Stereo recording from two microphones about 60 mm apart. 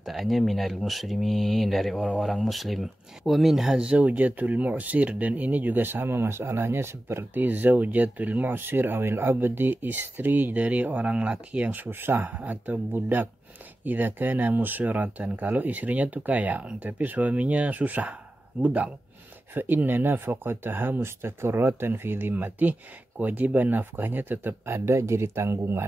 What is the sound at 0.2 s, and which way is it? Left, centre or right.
Speech, centre.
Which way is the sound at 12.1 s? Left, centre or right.
Right.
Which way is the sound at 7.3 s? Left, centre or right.
Right.